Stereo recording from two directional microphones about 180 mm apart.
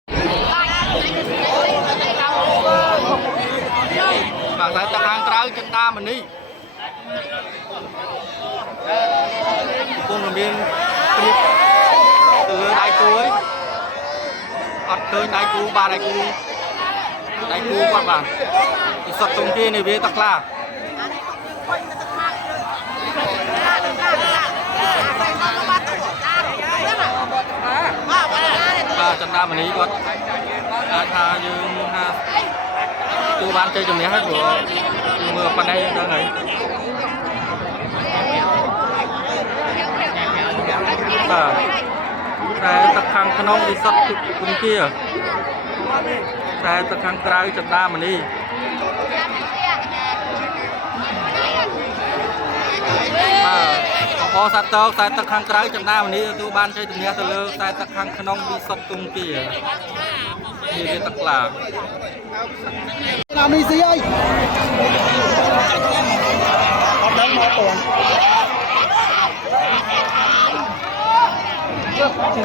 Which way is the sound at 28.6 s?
20° right (ahead or behind).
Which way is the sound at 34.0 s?
Centre (ahead or behind).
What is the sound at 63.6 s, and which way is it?
Speech, 20° left (ahead or behind).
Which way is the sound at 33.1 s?
Centre (ahead or behind).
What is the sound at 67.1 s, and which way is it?
Speech, 40° left (ahead or behind).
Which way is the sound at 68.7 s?
40° left (ahead or behind).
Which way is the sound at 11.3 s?
40° left (ahead or behind).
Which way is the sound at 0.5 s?
15° left (ahead or behind).